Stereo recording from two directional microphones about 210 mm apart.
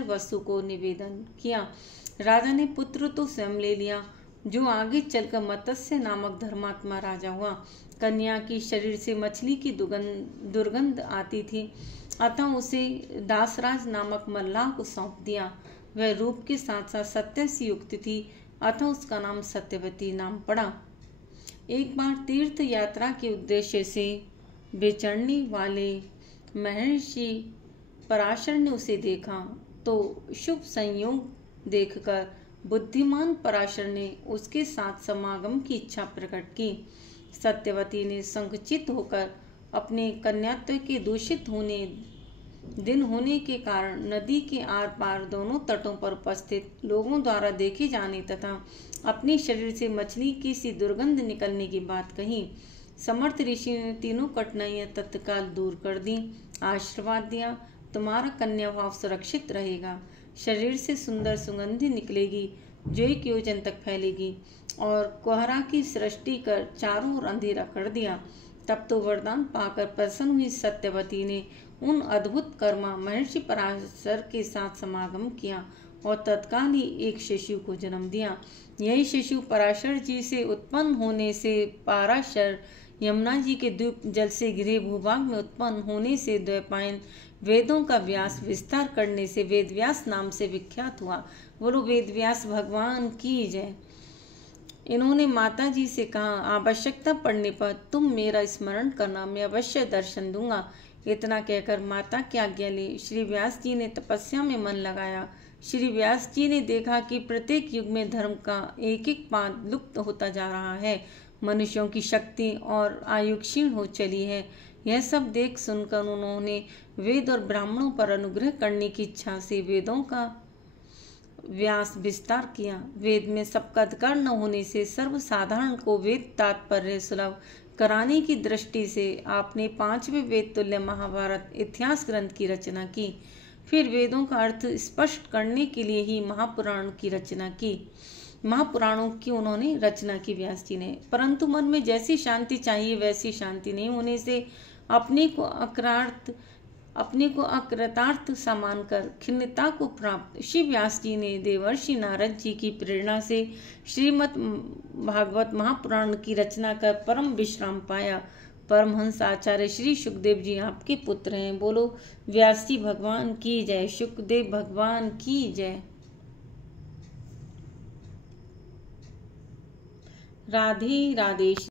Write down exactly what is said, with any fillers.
वसु को निवेदन किया। राजा ने पुत्र तो स्वयं ले लिया, जो आगे चलकर मत्स्य नामक धर्मात्मा राजा हुआ। कन्या की शरीर से मछली की दुर्गंध दुर्गंध आती थी, अतः उसे दासराज नामक मल्लाह को सौंप दिया। वह रूप के साथ साथ सत्य से युक्त थी, अतः उसका नाम सत्यवती नाम पड़ा। एक बार तीर्थ यात्रा के उद्देश्य से विचरने वाले महर्षि पराशर ने उसे देखा, तो शुभ संयोग देखकर बुद्धिमान पराशर ने उसके साथ समागम की इच्छा प्रकट की। सत्यवती ने संकुचित होकर अपने कन्यात्व के दूषित होने दिन होने के कारण नदी के आर पार दोनों तटों पर उपस्थित लोगों द्वारा देखे जाने तथा अपने शरीर से मछली की सी दुर्गंध निकलने की बात कही। समर्थ ऋषि ने तीनों कठिनाइयां तत्काल दूर कर दी, आशीर्वाद दिया, तुम्हारा कन्या भाव सुरक्षित रहेगा। शरीर से सुंदर सुगंधि निकलेगी जो एक योजन तक फैलेगी, और कोहरा की सृष्टि कर चारों ओर अंधेरा कर दिया। तब तो वरदान पाकर प्रसन्न हुई सत्यवती ने उन अद्भुत कर्मा महर्षि पराशर के साथ समागम किया और तत्काल ही एक शिशु को जन्म दिया। यही शिशु पराशर जी से उत्पन्न होने से पराशर, यमुना जी के द्वीप जल से घिरे भूभाग में उत्पन्न होने से द्वैपायन, वेदों का व्यास विस्तार करने से वेदव्यास नाम से विख्यात हुआ। बोलो वेदव्यास भगवान की जय। इन्होंने माता जी से कहा, आवश्यकता पड़ने पर तुम मेरा स्मरण करना, मैं अवश्य दर्शन दूंगा। इतना कहकर माता की आज्ञा ली श्री व्यास जी ने तपस्या में मन लगाया। श्री व्यास जी ने देखा कि प्रत्येक युग में धर्म का एक एक पाद लुप्त होता जा रहा है, मनुष्यों की शक्ति और आयु क्षीण हो चली है। यह सब देख सुनकर उन्होंने वेद और ब्राह्मणों पर अनुग्रह करने की इच्छा से वेदों का व्यास विस्तार किया। वेद में सबका अधिकार न होने से सर्वसाधारण को वेद तात्पर्य सुलभ कराने की दृष्टि से आपने पांचवें वेद तुल्य महाभारत इतिहास ग्रंथ की रचना की। फिर वेदों का अर्थ स्पष्ट करने के लिए ही महापुराण की रचना की। महापुराणों की उन्होंने रचना की व्यास जी ने, परंतु मन में जैसी शांति चाहिए वैसी शांति नहीं होने से अपने को अकृतार्थ अपने को अकृतार्थ सामान कर खिन्नता को प्राप्त श्री व्यास जी ने देवर्षि नारद जी की प्रेरणा से श्रीमद् भागवत महापुराण की रचना कर परम विश्राम पाया। परमहंस आचार्य श्री सुखदेव जी आपके पुत्र हैं। बोलो व्यास जी भगवान की जय, सुखदेव भगवान की जय। राधे राधे।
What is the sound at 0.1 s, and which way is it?
Speech, 50° left (ahead or behind).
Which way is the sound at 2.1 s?
50° left (ahead or behind).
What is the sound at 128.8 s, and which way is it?
A woman's voice, 50° left (ahead or behind).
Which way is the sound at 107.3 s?
50° left (ahead or behind).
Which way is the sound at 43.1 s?
50° left (ahead or behind).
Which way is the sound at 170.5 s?
25° left (ahead or behind).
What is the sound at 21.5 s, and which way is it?
Speech, 50° left (ahead or behind).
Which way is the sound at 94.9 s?
50° left (ahead or behind).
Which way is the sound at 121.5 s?
55° left (ahead or behind).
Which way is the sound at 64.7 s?
50° left (ahead or behind).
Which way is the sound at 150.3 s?
50° left (ahead or behind).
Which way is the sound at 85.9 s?
50° left (ahead or behind).